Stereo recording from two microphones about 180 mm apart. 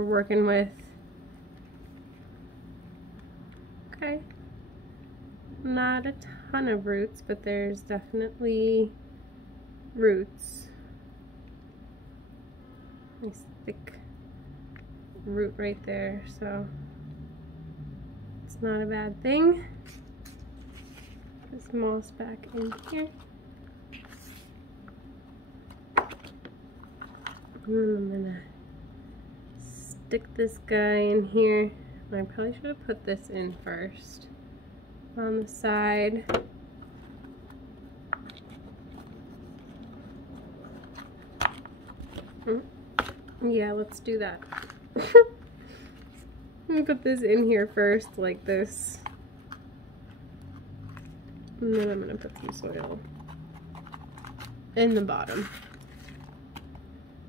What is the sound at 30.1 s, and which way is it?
A woman's voice, 90° right.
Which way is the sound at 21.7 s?
75° right (ahead or behind).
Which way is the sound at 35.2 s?
70° right (ahead or behind).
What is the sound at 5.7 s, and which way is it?
A woman's voice, 75° right (ahead or behind).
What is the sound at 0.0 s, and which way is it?
A woman's voice, 75° right (ahead or behind).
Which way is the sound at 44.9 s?
70° right (ahead or behind).